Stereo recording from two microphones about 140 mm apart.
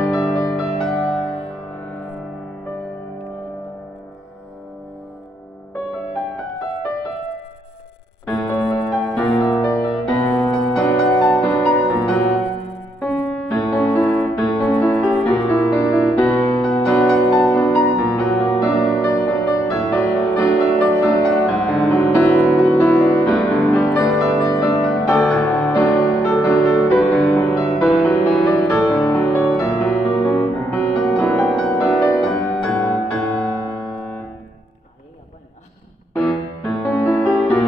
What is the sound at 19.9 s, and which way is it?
Music, 15° left (ahead or behind).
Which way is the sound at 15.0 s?
Centre (ahead or behind).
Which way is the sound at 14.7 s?
20° left (ahead or behind).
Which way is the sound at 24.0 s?
Centre (ahead or behind).